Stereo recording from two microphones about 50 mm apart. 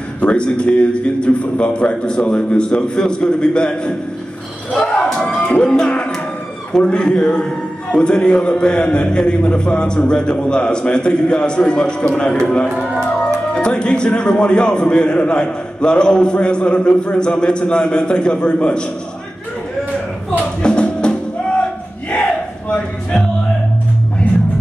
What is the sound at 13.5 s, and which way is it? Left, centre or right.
A man's voice, left.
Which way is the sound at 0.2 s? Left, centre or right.
Left.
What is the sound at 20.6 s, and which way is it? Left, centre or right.
Music, centre.